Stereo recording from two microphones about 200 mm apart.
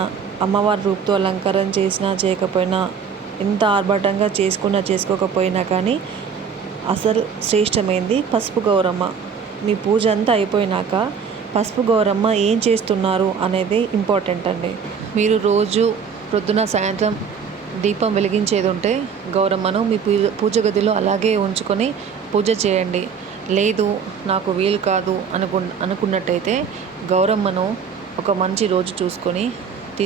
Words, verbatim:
అమ్మవారి రూపుతో అలంకారం చేసినా చేయకపోయినా, ఎంత ఆర్భాటంగా చేసుకున్నా చేసుకోకపోయినా కానీ అసలు శ్రేష్టమైంది పసుపు గౌరమ్మ. మీ పూజ అంతా అయిపోయినాక పసుపు గౌరమ్మ ఏం చేస్తున్నారు అనేది ఇంపార్టెంట్ అండి. మీరు రోజు ప్రొద్దున సాయంత్రం దీపం వెలిగించేది ఉంటే గౌరమ్మను మీ పూజ పూజ గదిలో అలాగే ఉంచుకొని పూజ చేయండి. లేదు నాకు వీలు కాదు అనుకు అనుకున్నట్టయితే గౌరమ్మను ఒక మంచి రోజు చూసుకొని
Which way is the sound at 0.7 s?
25° right (ahead or behind).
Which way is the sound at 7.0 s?
30° right (ahead or behind).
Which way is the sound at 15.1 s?
35° right (ahead or behind).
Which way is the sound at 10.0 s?
25° right (ahead or behind).